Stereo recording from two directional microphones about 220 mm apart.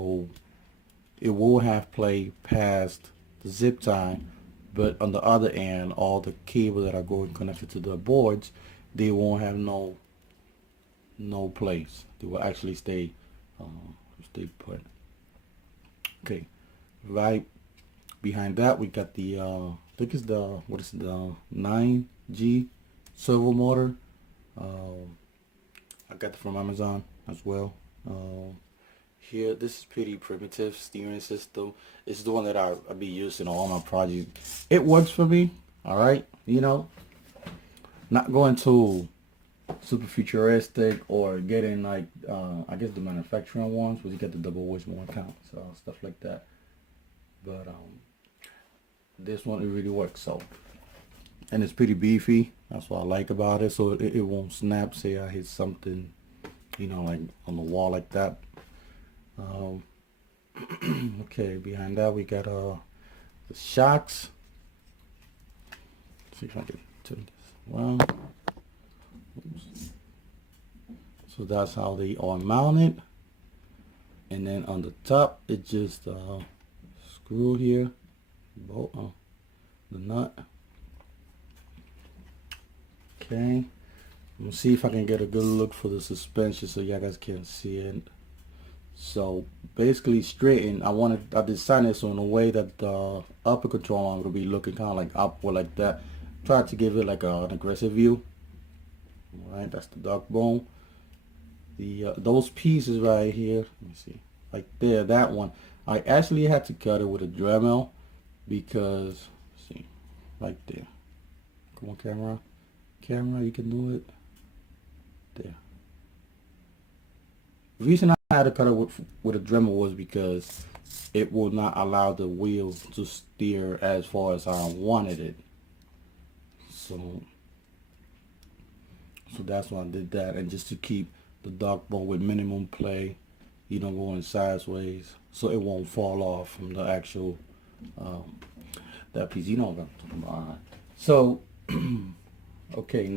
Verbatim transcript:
it will have play past the zip tie, but on the other end, all the cables that are going connected to the boards, they won't have no no place. They will actually stay uh, stay put. Okay, right behind that we got the uh, I think it's the what is it, the nine G servo motor. Uh, I got it from Amazon as well. Uh, here, this is pretty primitive steering system. It's the one that I I be using on all my projects. It works for me. All right, you know, not going to super futuristic or getting like uh, I guess the manufacturing ones where you get the double wishbone count, so stuff like that. But um, this one it really works. So, and it's pretty beefy. That's what I like about it. So it, it won't snap. Say I hit something, you know, like on the wall like that. Um, okay, behind that we got uh the shocks. Let's see if I can turn this. Well, oops. So that's how they are mounted. And then on the top, it just uh, screw here, bolt on the nut. Okay, I'm gonna see if I can get a good look for the suspension so you guys can see it. So basically straighten, I wanted, I designed it so in a way that the upper control arm will be looking kind of like upward like that. Try to give it like a, an aggressive view. All right, that's the dark bone. The uh, those pieces right here, let me see, like there, that one, I actually had to cut it with a Dremel because, see, right there. Come on, camera, camera, you can do it. There. The reason I had to cut it with, with a Dremel was because it will not allow the wheel to steer as far as I wanted it. So, so that's why I did that, and just to keep the dark bone with minimum play, you know, going sideways, so it won't fall off from the actual um, that piece. You know what I'm talking about. So, okay.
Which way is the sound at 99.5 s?
25° right (ahead or behind).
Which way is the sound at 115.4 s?
25° right (ahead or behind).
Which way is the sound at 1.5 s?
35° right (ahead or behind).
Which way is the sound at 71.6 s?
25° right (ahead or behind).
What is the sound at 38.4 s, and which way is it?
Speech, 30° right (ahead or behind).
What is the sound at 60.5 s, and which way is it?
Speech, 45° right (ahead or behind).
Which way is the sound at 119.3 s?
40° right (ahead or behind).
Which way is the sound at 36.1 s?
40° right (ahead or behind).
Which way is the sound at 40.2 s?
50° right (ahead or behind).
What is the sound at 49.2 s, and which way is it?
Speech, 45° right (ahead or behind).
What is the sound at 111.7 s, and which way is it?
Speech, 30° right (ahead or behind).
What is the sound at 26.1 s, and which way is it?
Speech, 40° right (ahead or behind).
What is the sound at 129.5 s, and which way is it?
Speech, 35° right (ahead or behind).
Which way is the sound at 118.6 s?
45° right (ahead or behind).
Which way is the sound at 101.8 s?
30° right (ahead or behind).